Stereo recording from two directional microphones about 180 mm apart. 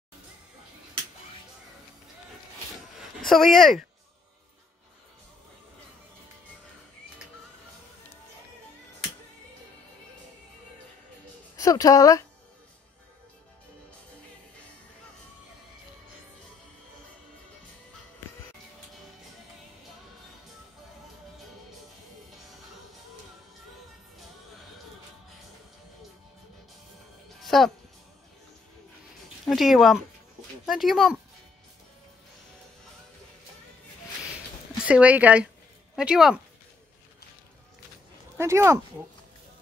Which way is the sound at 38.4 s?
15° right (ahead or behind).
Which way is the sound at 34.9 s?
10° right (ahead or behind).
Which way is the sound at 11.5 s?
20° left (ahead or behind).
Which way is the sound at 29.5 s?
Centre (ahead or behind).